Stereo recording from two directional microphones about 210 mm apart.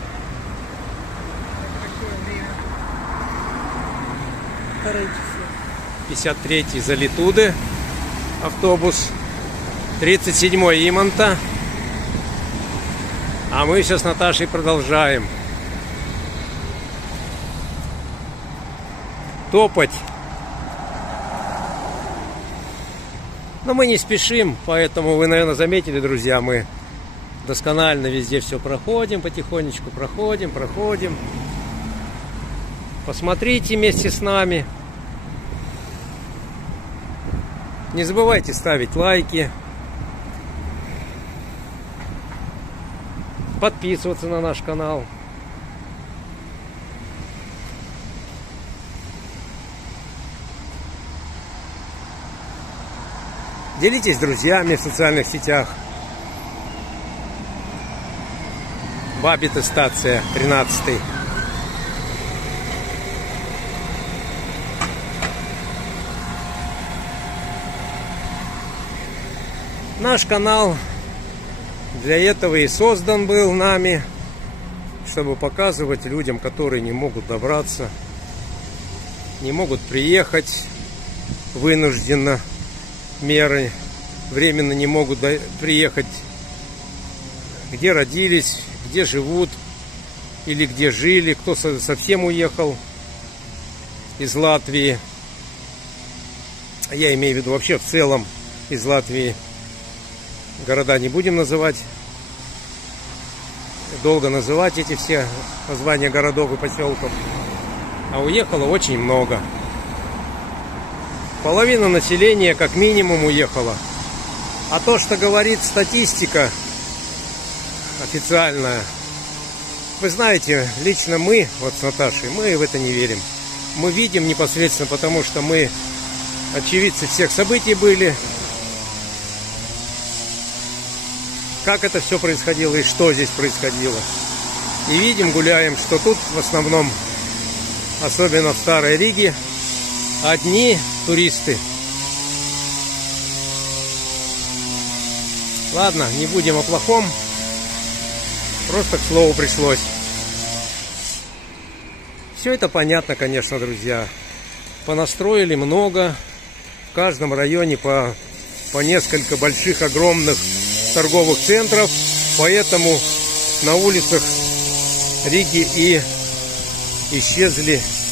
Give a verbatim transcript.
пятьдесят третий Золитуды автобус, тридцать седьмой Иманта. А мы сейчас с Наташей продолжаем топать. Но мы не спешим, поэтому вы, наверное, заметили, друзья, мы досконально везде все проходим, потихонечку проходим, проходим. Посмотрите вместе с нами. Не забывайте ставить лайки, подписываться на наш канал. Делитесь с друзьями в социальных сетях. Бабита стация, тринадцатый. Наш канал для этого и создан был нами, чтобы показывать людям, которые не могут добраться, не могут приехать вынужденно, меры временно не могут приехать, где родились, где живут или где жили, кто совсем уехал из Латвии. Я имею в виду вообще в целом из Латвии. Города не будем называть. Долго называть эти все названия городов и поселков. А уехало очень много. Половина населения как минимум уехала. А то, что говорит статистика официальная, вы знаете, лично мы, вот с Наташей, мы в это не верим. Мы видим непосредственно, потому что мы очевидцы всех событий были. Как это все происходило и что здесь происходило. И видим, гуляем, что тут в основном, особенно в Старой Риге, одни туристы. Ладно, не будем о плохом. Просто к слову пришлось. Все это понятно, конечно, друзья. Понастроили много. В каждом районе по, по несколько больших, огромных торговых центров, поэтому на улицах Риги и исчезли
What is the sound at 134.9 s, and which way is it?
Speech, 20° left (ahead or behind).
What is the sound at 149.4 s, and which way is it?
Speech, 15° left (ahead or behind).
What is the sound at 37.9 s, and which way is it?
Speech, 20° left (ahead or behind).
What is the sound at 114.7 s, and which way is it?
Speech, 15° left (ahead or behind).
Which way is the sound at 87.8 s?
10° left (ahead or behind).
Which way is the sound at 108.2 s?
25° left (ahead or behind).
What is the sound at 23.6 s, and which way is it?
Speech, 15° left (ahead or behind).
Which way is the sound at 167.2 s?
15° left (ahead or behind).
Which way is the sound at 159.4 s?
10° left (ahead or behind).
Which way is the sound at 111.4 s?
10° left (ahead or behind).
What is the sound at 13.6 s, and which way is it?
Speech, 5° right (ahead or behind).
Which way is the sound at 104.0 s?
15° left (ahead or behind).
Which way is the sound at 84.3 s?
15° left (ahead or behind).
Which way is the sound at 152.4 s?
15° left (ahead or behind).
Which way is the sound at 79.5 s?
20° left (ahead or behind).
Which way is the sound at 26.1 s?
15° left (ahead or behind).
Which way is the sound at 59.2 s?
15° left (ahead or behind).